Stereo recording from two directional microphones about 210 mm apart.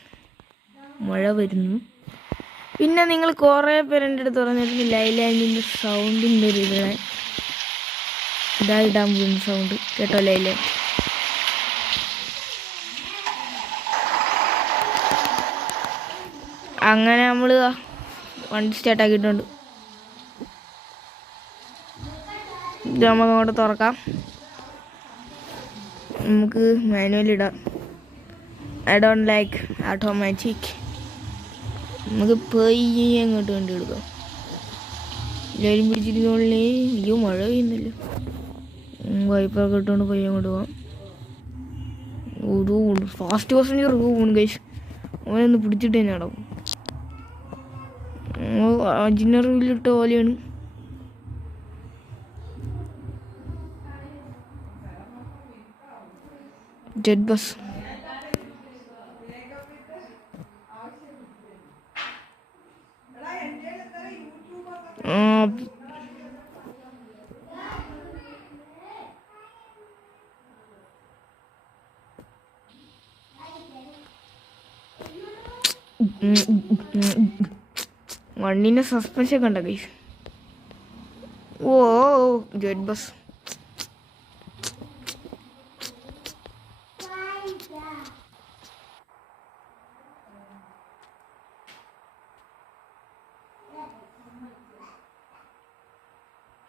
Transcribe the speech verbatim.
മഴ വരുന്നു. പിന്നെ നിങ്ങൾ കുറേ പേരെൻ്റെ അടുത്ത് പറഞ്ഞിട്ട് ലൈലാൻഡിൻ്റെ സൗണ്ടിൻ്റെ ഒരു ഇതാണ് ഇതാ ഇടാൻ പോകുന്ന സൗണ്ട് കേട്ടോ. ലൈലാൻഡ് അങ്ങനെ നമ്മൾ വണ്ടി സ്റ്റാർട്ടാക്കിയിട്ടുണ്ട്. ഇത് നമുക്ക് അങ്ങോട്ട് തുറക്കാം. നമുക്ക് മാനുവൽ ഇടാം. I don't like automatic. നമുക്ക് പയ്യെ അങ്ങോട്ട് വണ്ടി എടുക്കാം. എല്ലാവരും പിടിച്ചിരുന്നോളേ. അയ്യോ മഴ പെയ്യുന്നല്ലോ. വൈപ്പൊക്കെ ഇട്ടുകൊണ്ട് പയ്യെ അങ്ങോട്ട് പോകാം. ഒരു ഫാസ്റ്റ് പാസഞ്ചർ പോകും ഗൈസ്. അവനൊന്ന് പിടിച്ചിട്ട് തന്നെ നടക്കും. അജിനറിയിലിട്ട പോലെയാണ്. ജെറ്റ് ബസ് വണ്ടീൻ്റെ സസ്പെൻഷൻ കണ്ട ഗൈസ്. ഓ ജെറ്റ് ബസ്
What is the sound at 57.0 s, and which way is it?
Speech, centre (ahead or behind).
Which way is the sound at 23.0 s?
10° left (ahead or behind).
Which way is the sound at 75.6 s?
Centre (ahead or behind).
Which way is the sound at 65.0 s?
5° left (ahead or behind).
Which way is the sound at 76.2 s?
5° right (ahead or behind).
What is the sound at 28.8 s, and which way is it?
A woman's voice, 10° left (ahead or behind).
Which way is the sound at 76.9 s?
5° right (ahead or behind).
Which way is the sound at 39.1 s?
Centre (ahead or behind).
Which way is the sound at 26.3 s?
10° left (ahead or behind).